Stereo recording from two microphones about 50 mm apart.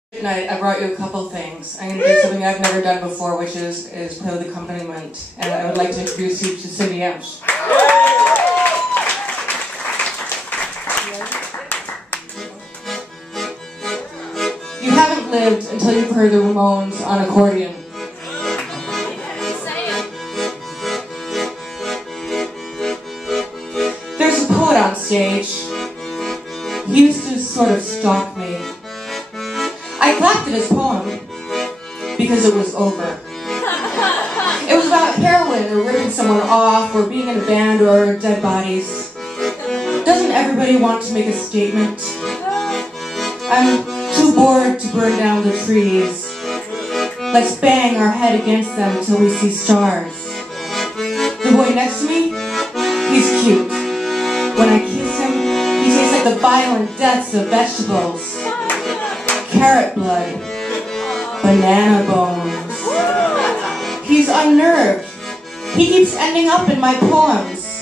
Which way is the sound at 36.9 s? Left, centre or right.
Centre.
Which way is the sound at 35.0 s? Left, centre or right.
Centre.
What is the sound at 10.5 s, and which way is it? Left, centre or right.
Clapping, left.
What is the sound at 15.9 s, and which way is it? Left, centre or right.
Music, centre.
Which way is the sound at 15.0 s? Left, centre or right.
Centre.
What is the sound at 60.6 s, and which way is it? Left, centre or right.
Music, centre.